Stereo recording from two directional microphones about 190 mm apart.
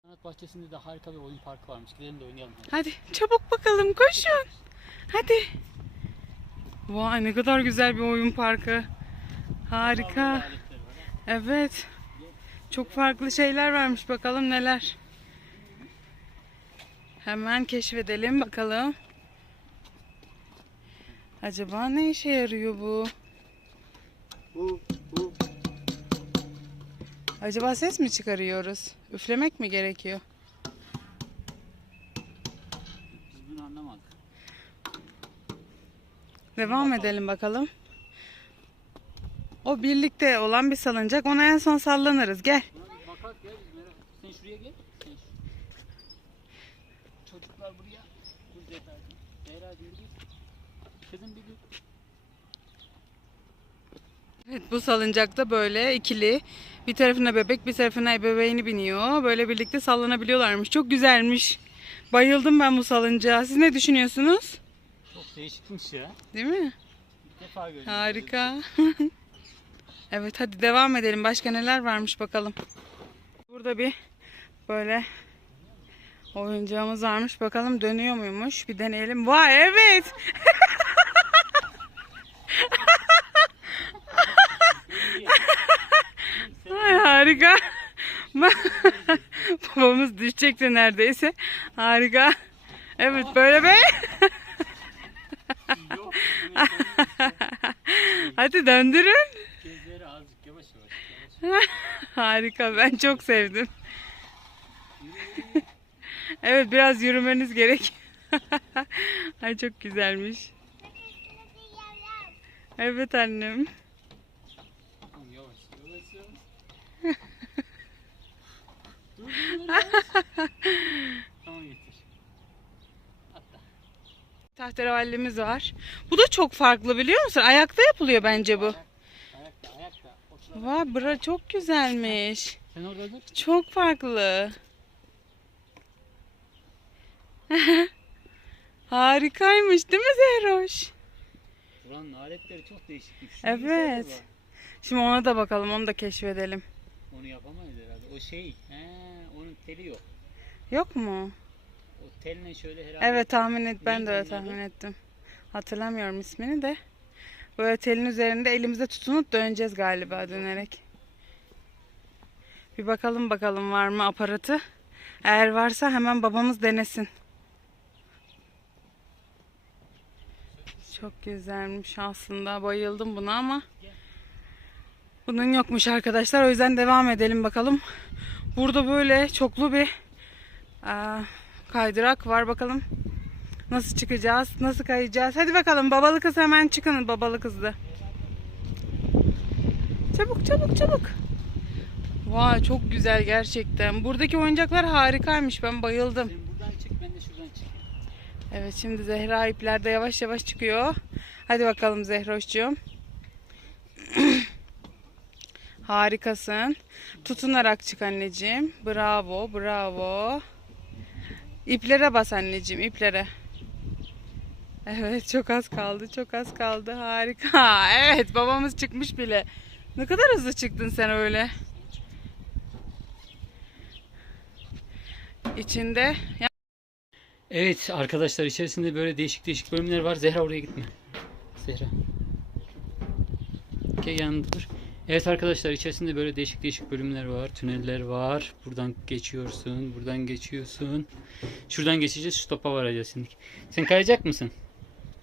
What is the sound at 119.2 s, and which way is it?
A woman's voice, 10° right (ahead or behind).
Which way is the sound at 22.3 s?
20° right (ahead or behind).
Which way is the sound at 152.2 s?
65° right (ahead or behind).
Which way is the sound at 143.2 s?
10° right (ahead or behind).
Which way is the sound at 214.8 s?
15° right (ahead or behind).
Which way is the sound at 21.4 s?
10° right (ahead or behind).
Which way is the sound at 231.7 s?
25° left (ahead or behind).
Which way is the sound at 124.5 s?
Centre (ahead or behind).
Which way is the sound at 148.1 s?
65° right (ahead or behind).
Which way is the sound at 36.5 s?
10° right (ahead or behind).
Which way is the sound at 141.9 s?
65° right (ahead or behind).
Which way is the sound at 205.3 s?
20° right (ahead or behind).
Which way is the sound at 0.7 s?
Centre (ahead or behind).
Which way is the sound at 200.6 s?
10° right (ahead or behind).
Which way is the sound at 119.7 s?
15° right (ahead or behind).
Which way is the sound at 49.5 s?
15° left (ahead or behind).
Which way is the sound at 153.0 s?
15° right (ahead or behind).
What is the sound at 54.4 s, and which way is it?
Speech, 5° right (ahead or behind).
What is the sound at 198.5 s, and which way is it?
Speech, 5° right (ahead or behind).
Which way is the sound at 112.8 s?
10° right (ahead or behind).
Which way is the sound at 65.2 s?
Centre (ahead or behind).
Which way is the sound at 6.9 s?
5° right (ahead or behind).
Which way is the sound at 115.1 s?
Centre (ahead or behind).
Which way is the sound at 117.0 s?
15° right (ahead or behind).